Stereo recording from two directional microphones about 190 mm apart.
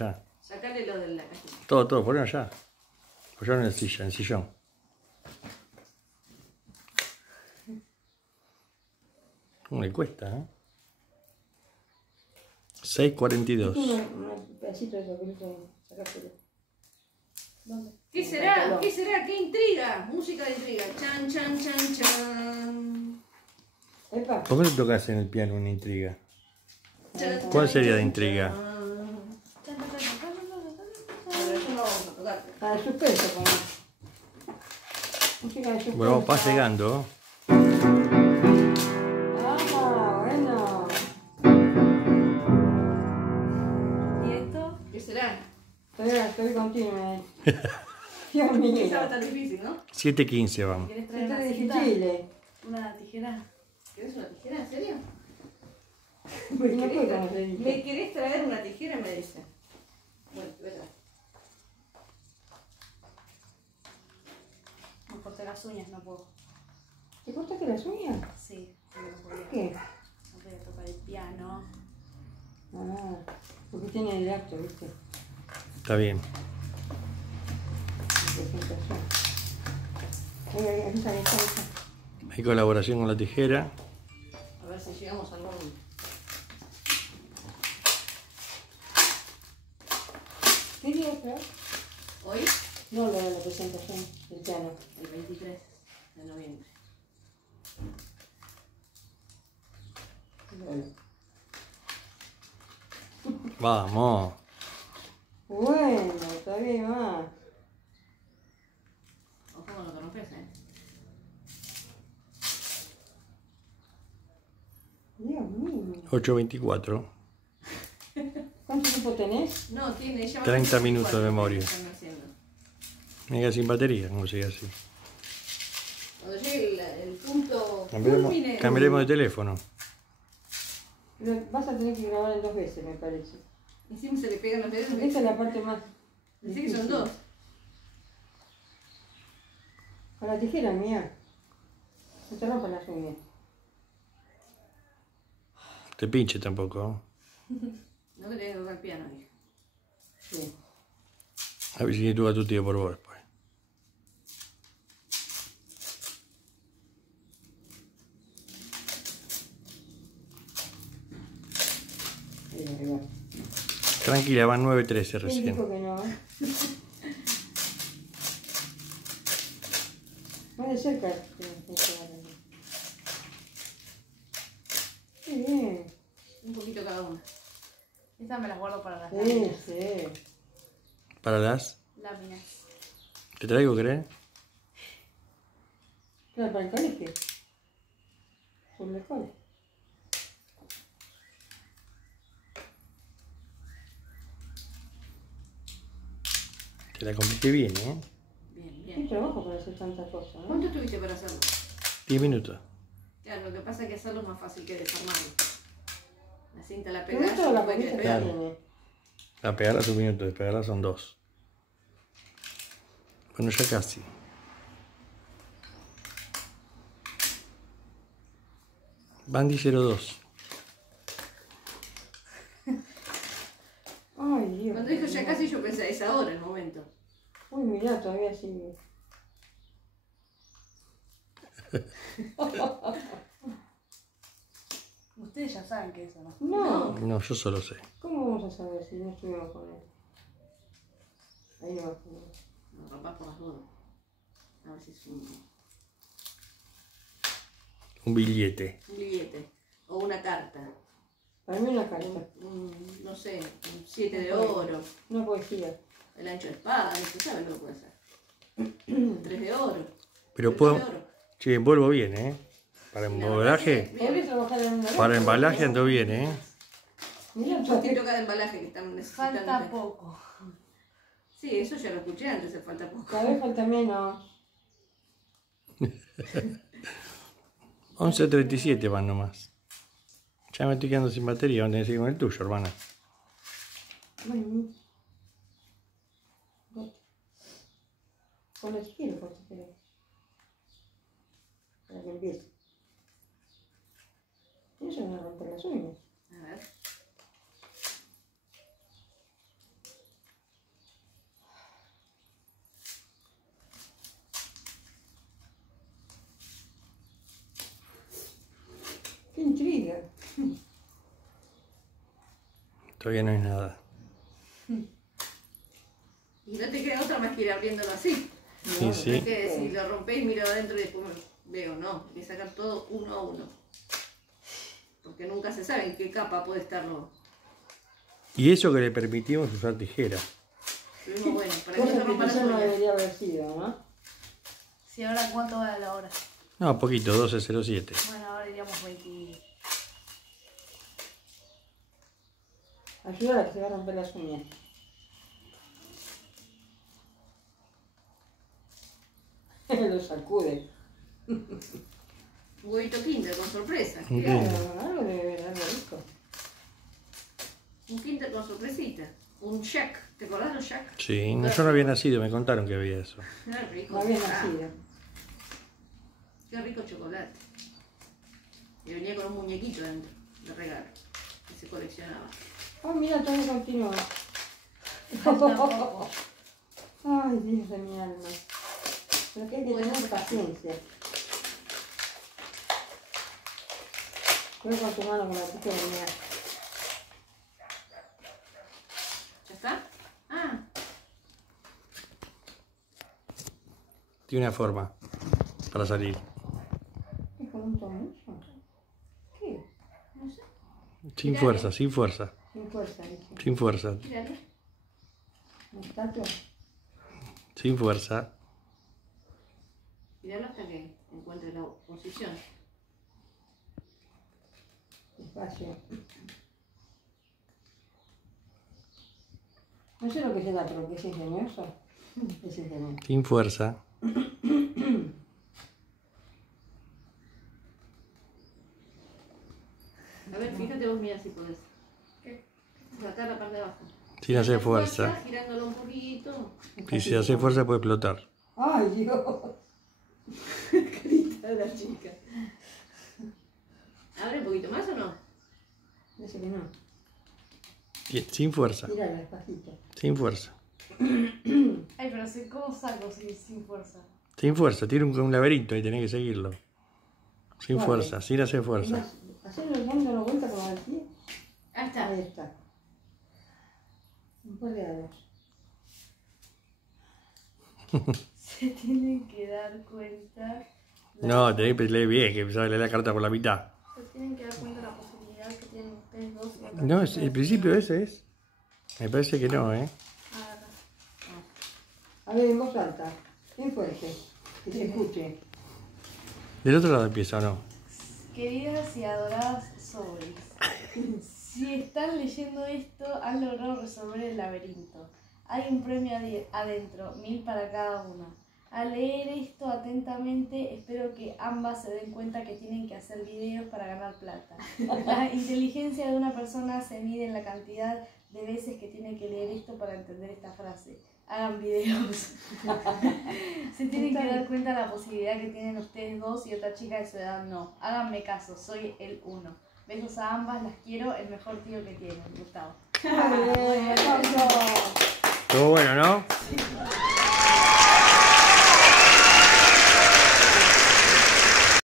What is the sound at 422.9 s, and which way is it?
Speech, centre (ahead or behind).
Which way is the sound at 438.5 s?
20° left (ahead or behind).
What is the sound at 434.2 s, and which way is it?
Speech, centre (ahead or behind).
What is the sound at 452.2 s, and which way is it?
Speech, 5° left (ahead or behind).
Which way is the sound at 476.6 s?
5° left (ahead or behind).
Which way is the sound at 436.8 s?
Centre (ahead or behind).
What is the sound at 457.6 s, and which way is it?
Speech, 5° left (ahead or behind).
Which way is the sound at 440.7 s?
60° left (ahead or behind).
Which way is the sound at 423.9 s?
20° left (ahead or behind).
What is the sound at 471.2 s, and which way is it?
A man's voice, 5° left (ahead or behind).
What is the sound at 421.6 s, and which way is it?
Speech, 20° left (ahead or behind).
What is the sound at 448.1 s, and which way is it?
Speech, centre (ahead or behind).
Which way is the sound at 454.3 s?
Centre (ahead or behind).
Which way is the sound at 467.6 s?
5° left (ahead or behind).